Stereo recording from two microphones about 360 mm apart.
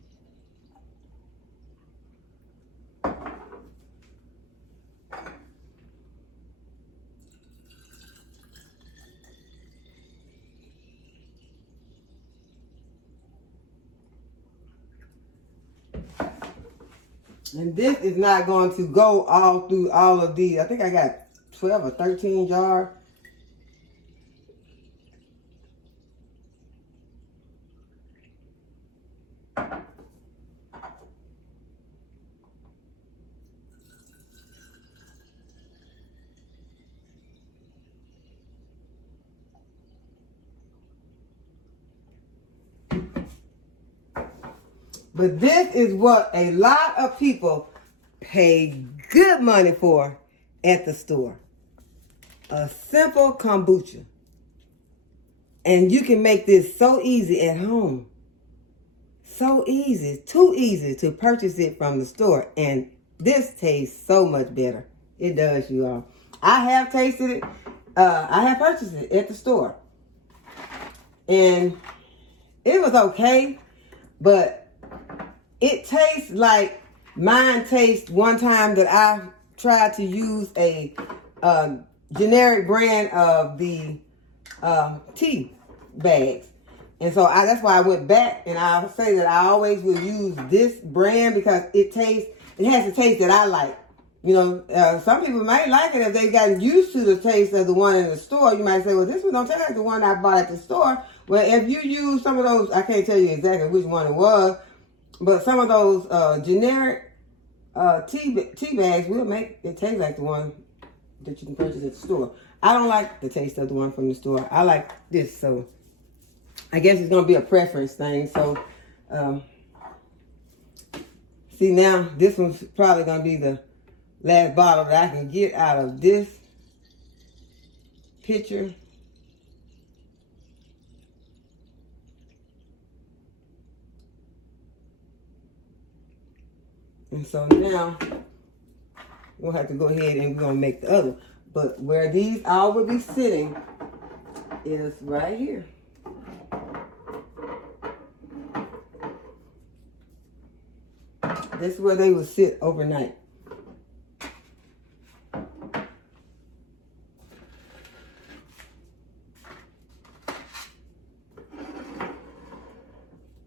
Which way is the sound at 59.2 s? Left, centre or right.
Centre.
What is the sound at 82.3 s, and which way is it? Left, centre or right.
Speech, centre.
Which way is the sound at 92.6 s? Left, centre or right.
Centre.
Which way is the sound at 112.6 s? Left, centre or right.
Centre.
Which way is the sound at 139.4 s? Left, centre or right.
Centre.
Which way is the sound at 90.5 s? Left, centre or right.
Centre.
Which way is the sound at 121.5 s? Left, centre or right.
Centre.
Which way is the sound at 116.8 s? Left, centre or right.
Left.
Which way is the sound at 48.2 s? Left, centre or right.
Left.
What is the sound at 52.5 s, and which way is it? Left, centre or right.
Speech, centre.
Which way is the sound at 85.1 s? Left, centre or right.
Centre.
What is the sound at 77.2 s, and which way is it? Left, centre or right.
Speech, centre.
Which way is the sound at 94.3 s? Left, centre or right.
Centre.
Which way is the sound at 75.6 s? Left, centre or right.
Centre.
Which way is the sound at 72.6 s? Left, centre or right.
Centre.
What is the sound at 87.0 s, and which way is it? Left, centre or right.
Speech, centre.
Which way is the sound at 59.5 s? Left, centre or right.
Centre.